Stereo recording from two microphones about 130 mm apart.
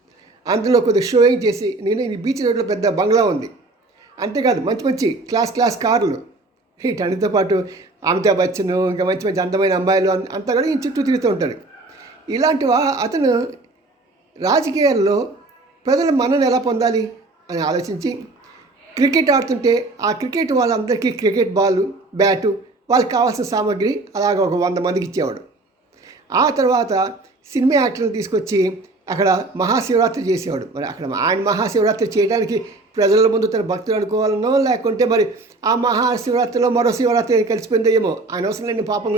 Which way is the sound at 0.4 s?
25° right (ahead or behind).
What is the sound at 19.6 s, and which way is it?
Speech, 25° right (ahead or behind).